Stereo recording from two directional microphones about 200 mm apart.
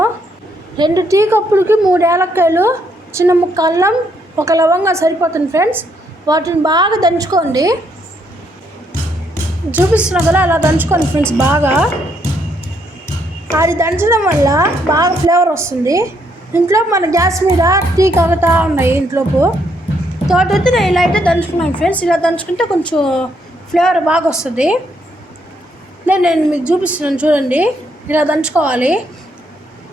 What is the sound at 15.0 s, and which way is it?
A woman's voice, 20° right (ahead or behind).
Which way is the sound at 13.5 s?
10° right (ahead or behind).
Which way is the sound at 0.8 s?
20° right (ahead or behind).